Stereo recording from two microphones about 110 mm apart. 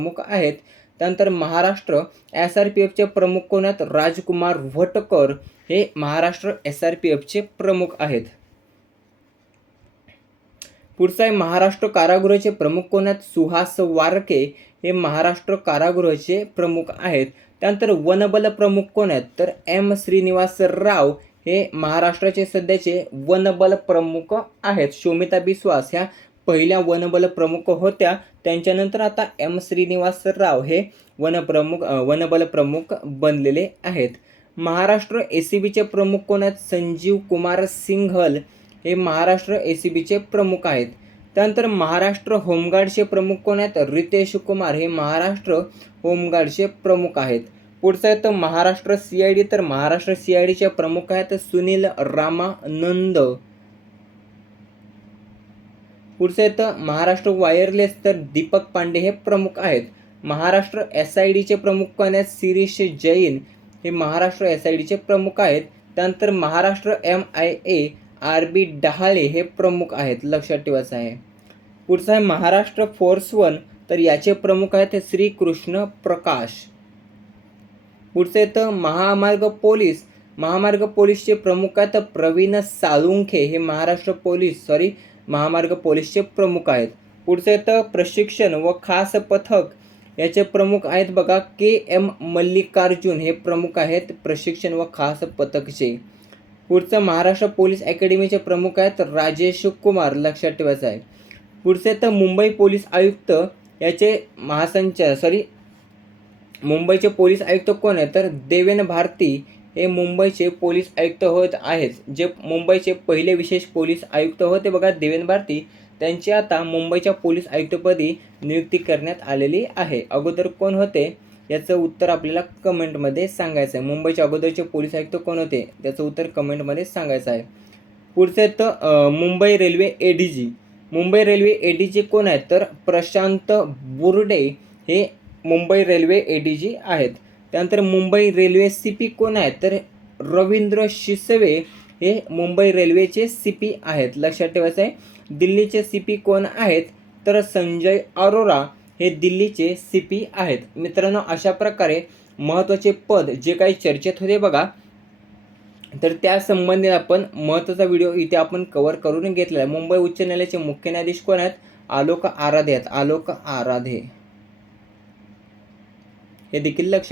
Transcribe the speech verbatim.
प्रमुख आहेत. त्यानंतर महाराष्ट्र एस आर पी एफचे प्रमुख कोण आहेत? राजकुमार भटकर हे महाराष्ट्र एस आर पी एफचे प्रमुख आहेत. पुढचा आहे महाराष्ट्र कारागृहाचे प्रमुख कोण आहेत? सुहास वारके हे महाराष्ट्र कारागृहाचे प्रमुख आहेत. त्यानंतर वनबल प्रमुख कोण आहेत? तर एम श्रीनिवास राव हे महाराष्ट्राचे सध्याचे वनबल प्रमुख आहेत. शोमिता बिस्वास ह्या पहिल्या वनबल प्रमुख होत्या, त्यांच्यानंतर आता एम श्रीनिवास राव हे वनप्रमुख वनबल प्रमुख बनलेले आहेत. महाराष्ट्र ए सी बीचे प्रमुख कोण आहेत? संजीव कुमार सिंघल हे महाराष्ट्र ए सी बीचे प्रमुख आहेत. त्यानंतर महाराष्ट्र होमगार्डचे प्रमुख कोण आहेत? रितेश कुमार हे महाराष्ट्र होमगार्डचे प्रमुख आहेत. पुढचं आहे तर महाराष्ट्र सी आय डी, तर महाराष्ट्र सी आय डीचे प्रमुख आहेत सुनील रामानंद. पुढचं आहे तर महाराष्ट्र वायरलेस, तर दीपक पांडे हे प्रमुख आहेत. महाराष्ट्र एस आय डीचे प्रमुख कोण आहेत? शिरीष जैन हे महाराष्ट्र एस आय डीचे प्रमुख आहेत. त्यानंतर Maharashtra M I A R B Dahale हे प्रमुख आहेत, लक्षात ठेवायचं आहे. पुढचं आहे महाराष्ट्र फोर्स वन, तर याचे प्रमुख आहेत श्री कृष्ण प्रकाश. पुढचं येतं महामार्ग पोलीस, महामार्ग पोलीसचे प्रमुख आहेत प्रवीण साळुंखे हे महाराष्ट्र पोलीस सॉरी महामार्ग पोलीसचे प्रमुख आहेत. पुढचं येतं प्रशिक्षण व खास पथक, याचे प्रमुख आहेत बघा के एम मल्लिकार्जुन हे प्रमुख आहेत प्रशिक्षण व खास पथकचे. पुढचं महाराष्ट्र पोलीस अकॅडमीचे प्रमुख आहेत राजेश कुमार, लक्षात ठेवायचं आहे. पुढचे तर मुंबई पोलीस आयुक्त, याचे महासंचालक सॉरी मुंबईचे पोलीस आयुक्त कोण आहे? तर देवेन भारती हे मुंबईचे पोलीस आयुक्त होत आहेत. जे मुंबईचे पहिले विशेष पोलीस आयुक्त होते बघा देवेन भारती, त्यांची आता मुंबईच्या पोलीस आयुक्तपदी नियुक्ती करण्यात आलेली आहे. अगोदर कोण होते याचं उत्तर आपल्याला कमेंटमध्ये सांगायचं आहे. मुंबईच्या अगोदरचे पोलीस आयुक्त कोण होते त्याचं उत्तर कमेंटमध्ये सांगायचं आहे. पुढचं तर Mumbai railway A D G, Mumbai railway A D G कोण आहेत? तर प्रशांत बुर्डे हे Mumbai railway A D G आहेत. त्यानंतर मुंबई रेल्वे सी पी कोण आहेत? तर रवींद्र शिसवे हे मुंबई रेल्वेचे सी पी आहेत, लक्षात ठेवायचं आहे. दिल्लीचे सी पी कोण आहेत? तर संजय अरोरा हे दिल्लीचे सी पी आहेत. मित्रांनो, अशा प्रकारे महत्त्वाचे पद जे काही चर्चेत होते बघा, तर त्या संबंधित आपण महत्त्वाचा व्हिडिओ इथे आपण कव्हर करून घेतलेला आहे. मुंबई उच्च न्यायालयाचे मुख्य न्यायाधीश कोण आहेत? आलोक आराधे आहेत, आलोक आराधे हे देखील लक्ष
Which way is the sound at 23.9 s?
5° right (ahead or behind).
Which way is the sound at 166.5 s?
30° right (ahead or behind).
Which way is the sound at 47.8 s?
20° right (ahead or behind).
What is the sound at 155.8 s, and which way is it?
Speech, 25° right (ahead or behind).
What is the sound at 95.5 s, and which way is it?
Speech, 30° right (ahead or behind).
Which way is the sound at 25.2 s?
25° right (ahead or behind).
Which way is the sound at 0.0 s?
30° right (ahead or behind).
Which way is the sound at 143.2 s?
25° right (ahead or behind).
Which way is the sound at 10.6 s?
20° right (ahead or behind).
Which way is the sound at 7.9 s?
15° right (ahead or behind).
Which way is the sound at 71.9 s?
30° right (ahead or behind).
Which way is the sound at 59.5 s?
25° right (ahead or behind).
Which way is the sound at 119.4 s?
25° right (ahead or behind).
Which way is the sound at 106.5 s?
20° right (ahead or behind).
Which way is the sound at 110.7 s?
10° right (ahead or behind).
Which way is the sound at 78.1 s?
30° right (ahead or behind).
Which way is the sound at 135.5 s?
15° right (ahead or behind).